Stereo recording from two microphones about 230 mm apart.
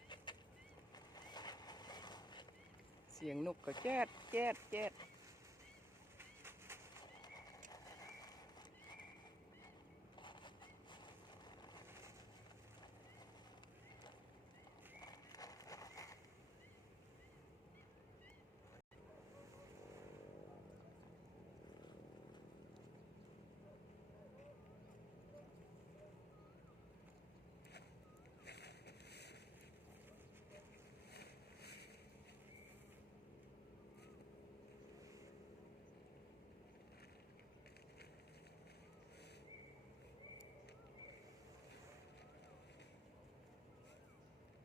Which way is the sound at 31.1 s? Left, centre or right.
Left.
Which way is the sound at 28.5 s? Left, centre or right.
Left.